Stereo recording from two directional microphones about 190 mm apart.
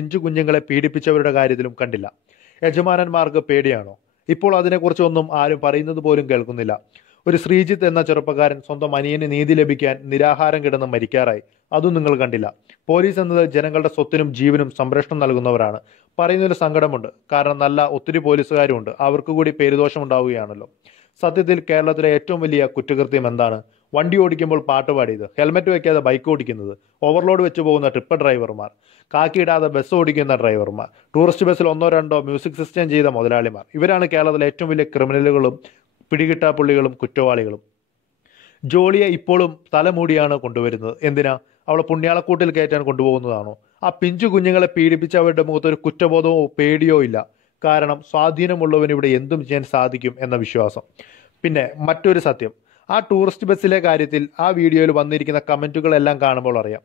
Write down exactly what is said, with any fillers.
പിഞ്ചു കുഞ്ഞുങ്ങളെ പീഡിപ്പിച്ചവരുടെ കാര്യത്തിലും കണ്ടില്ല. യജമാനന്മാർക്ക് പേടിയാണോ? ഇപ്പോൾ അതിനെക്കുറിച്ചൊന്നും ആരും പറയുന്നത് പോലും കേൾക്കുന്നില്ല. ഒരു ശ്രീജിത്ത് എന്ന ചെറുപ്പക്കാരൻ സ്വന്തം അനിയന് നീതി ലഭിക്കാൻ നിരാഹാരം കിടന്ന് മരിക്കാറായി. അതും നിങ്ങൾ കണ്ടില്ല. പോലീസ് എന്നത് ജനങ്ങളുടെ സ്വത്തിനും ജീവനും സംരക്ഷണം നൽകുന്നവരാണ്. പറയുന്നതിൽ സങ്കടമുണ്ട്. കാരണം നല്ല ഒത്തിരി പോലീസുകാരും ഉണ്ട്. അവർക്ക് കൂടി പേരുദോഷം ഉണ്ടാവുകയാണല്ലോ. സത്യത്തിൽ കേരളത്തിലെ ഏറ്റവും വലിയ കുറ്റകൃത്യം എന്താണ്? വണ്ടി ഓടിക്കുമ്പോൾ പാട്ട് പാടിയത്, ഹെൽമെറ്റ് വെക്കാതെ ബൈക്ക് ഓടിക്കുന്നത്, ഓവർലോഡ് വെച്ച് പോകുന്ന ടിപ്പർ ഡ്രൈവർമാർ, കാക്കിയിടാതെ ബസ് ഓടിക്കുന്ന ഡ്രൈവർമാർ, ടൂറിസ്റ്റ് ബസ്സിൽ ഒന്നോ രണ്ടോ മ്യൂസിക് സിസ്റ്റം ചെയ്ത മുതലാളിമാർ. ഇവരാണ് കേരളത്തിലെ ഏറ്റവും വലിയ ക്രിമിനലുകളും പിടികിട്ടാപ്പുള്ളികളും കുറ്റവാളികളും. ജോളിയെ ഇപ്പോഴും തലമൂടിയാണ് കൊണ്ടുവരുന്നത്. എന്തിനാ? അവളെ പുണ്യാളക്കൂട്ടിൽ കയറ്റാൻ കൊണ്ടുപോകുന്നതാണോ? ആ പിഞ്ചു കുഞ്ഞുങ്ങളെ പീഡിപ്പിച്ച അവരുടെ മുഖത്ത് ഒരു കുറ്റബോധമോ പേടിയോ ഇല്ല. കാരണം സ്വാധീനമുള്ളവന് ഇവിടെ എന്തും ചെയ്യാൻ സാധിക്കും എന്ന വിശ്വാസം. പിന്നെ മറ്റൊരു സത്യം, ആ ടൂറിസ്റ്റ് ബസ്സിലെ കാര്യത്തിൽ ആ വീഡിയോയിൽ വന്നിരിക്കുന്ന കമൻറ്റുകളെല്ലാം കാണുമ്പോൾ അറിയാം.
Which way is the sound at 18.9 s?
40° left (ahead or behind).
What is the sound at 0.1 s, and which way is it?
Speech, 45° left (ahead or behind).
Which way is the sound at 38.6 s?
40° left (ahead or behind).